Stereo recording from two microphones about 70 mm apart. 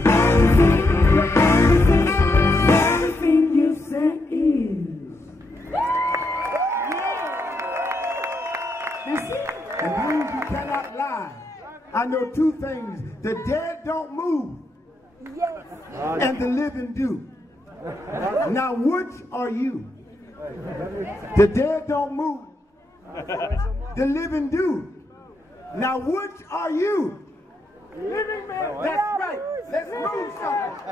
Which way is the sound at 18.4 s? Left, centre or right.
Left.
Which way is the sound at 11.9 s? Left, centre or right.
Left.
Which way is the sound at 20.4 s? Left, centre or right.
Right.